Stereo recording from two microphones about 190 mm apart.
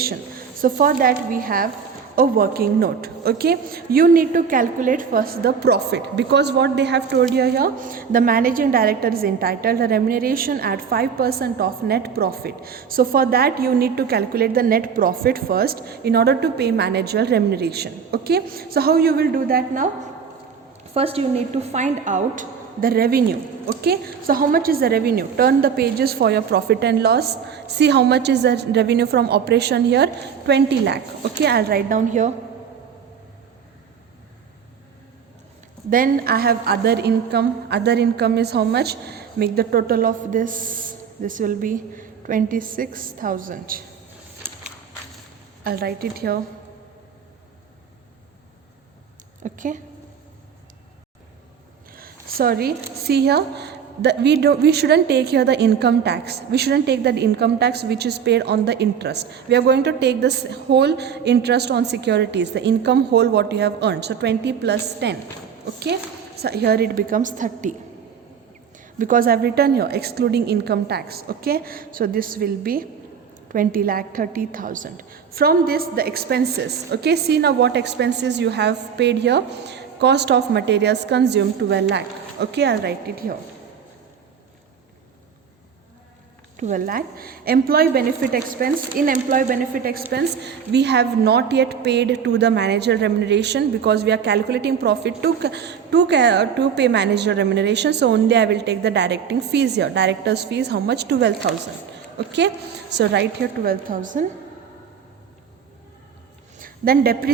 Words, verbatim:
So for that we have a working note. Okay, you need to calculate first the profit, because what they have told you here, the managing director is entitled a remuneration at five percent of net profit. So for that you need to calculate the net profit first in order to pay managerial remuneration. Okay, so how you will do that now? First you need to find out the revenue. Okay, so how much is the revenue? Turn the pages for your profit and loss. See how much is the revenue from operation here, twenty lakh. Okay, I'll write down here. Then I have other income. Other income is how much? Make the total of this. This will be twenty-six thousand. I'll write it here. Okay. Sorry, see here, the, we, do, we shouldn't take here the income tax. We shouldn't take that income tax which is paid on the interest. We are going to take this whole interest on securities, the income whole what you have earned. So twenty plus ten. Okay, so here it becomes thirty. Because I have written here excluding income tax. Okay, so this will be twenty lakh thirty thousand. From this the expenses. Okay, see now what expenses you have paid here. Cost of materials consumed twelve lakh. Okay, I'll write it here. twelve lakh. Employee benefit expense. In employee benefit expense, we have not yet paid to the manager remuneration because we are calculating profit to, to, to pay manager remuneration. So only I will take the directing fees here. Director's fees, how much? twelve thousand. Okay, so write here twelve thousand. Then depreciation.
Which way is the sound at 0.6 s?
50° right (ahead or behind).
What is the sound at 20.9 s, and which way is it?
A woman's voice, 30° right (ahead or behind).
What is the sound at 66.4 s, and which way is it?
A woman's voice, 55° right (ahead or behind).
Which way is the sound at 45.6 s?
55° right (ahead or behind).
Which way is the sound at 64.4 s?
60° right (ahead or behind).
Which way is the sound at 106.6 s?
50° right (ahead or behind).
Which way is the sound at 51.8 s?
50° right (ahead or behind).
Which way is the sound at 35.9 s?
50° right (ahead or behind).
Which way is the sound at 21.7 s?
40° right (ahead or behind).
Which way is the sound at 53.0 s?
60° right (ahead or behind).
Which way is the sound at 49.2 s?
40° right (ahead or behind).